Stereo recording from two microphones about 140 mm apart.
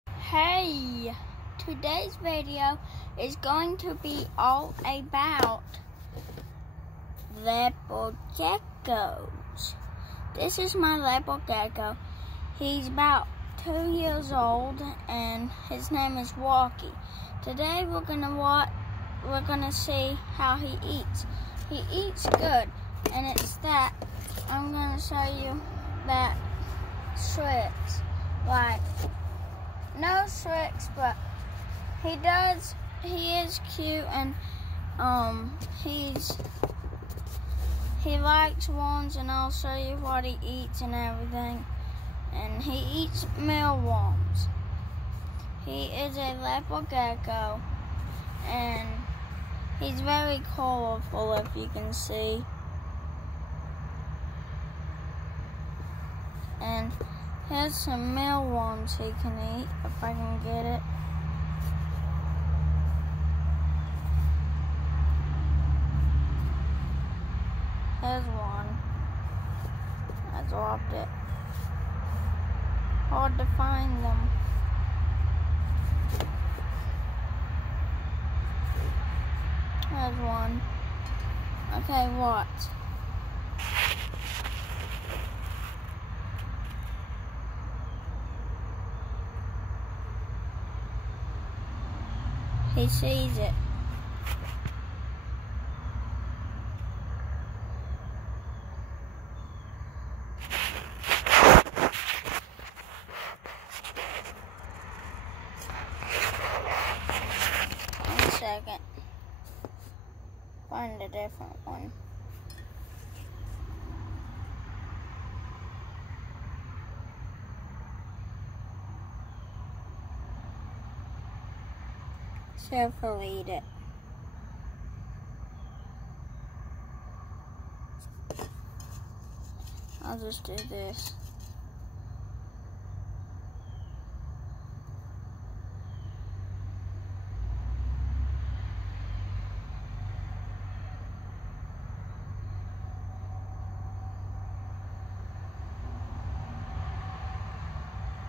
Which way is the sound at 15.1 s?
25° left (ahead or behind).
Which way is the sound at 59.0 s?
25° left (ahead or behind).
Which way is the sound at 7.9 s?
20° right (ahead or behind).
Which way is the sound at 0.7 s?
25° left (ahead or behind).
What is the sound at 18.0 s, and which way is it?
A child's voice, 25° left (ahead or behind).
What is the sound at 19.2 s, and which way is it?
Speech, 10° right (ahead or behind).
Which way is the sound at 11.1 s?
15° right (ahead or behind).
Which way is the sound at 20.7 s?
25° left (ahead or behind).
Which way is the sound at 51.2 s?
20° left (ahead or behind).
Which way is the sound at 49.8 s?
Centre (ahead or behind).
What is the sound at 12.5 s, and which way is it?
A child's voice, 35° right (ahead or behind).